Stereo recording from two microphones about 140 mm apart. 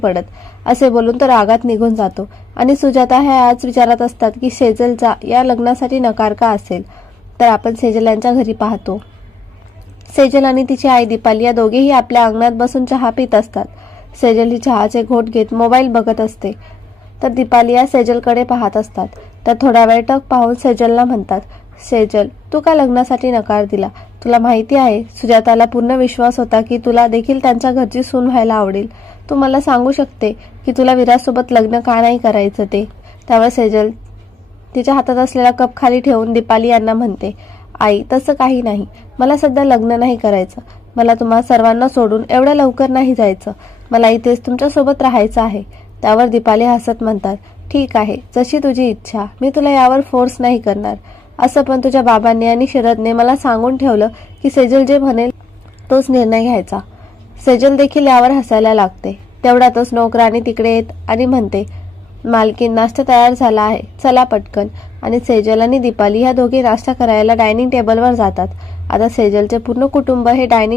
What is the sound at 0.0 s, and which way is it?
A woman's voice, 20° left (ahead or behind).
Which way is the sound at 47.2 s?
20° left (ahead or behind).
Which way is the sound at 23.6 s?
20° left (ahead or behind).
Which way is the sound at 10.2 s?
15° left (ahead or behind).